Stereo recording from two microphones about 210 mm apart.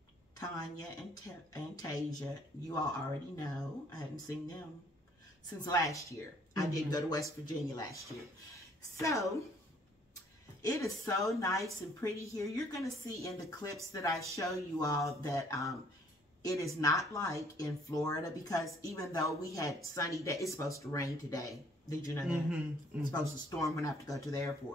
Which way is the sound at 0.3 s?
20° left (ahead or behind).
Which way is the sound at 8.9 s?
15° left (ahead or behind).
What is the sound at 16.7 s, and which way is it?
Speech, 15° left (ahead or behind).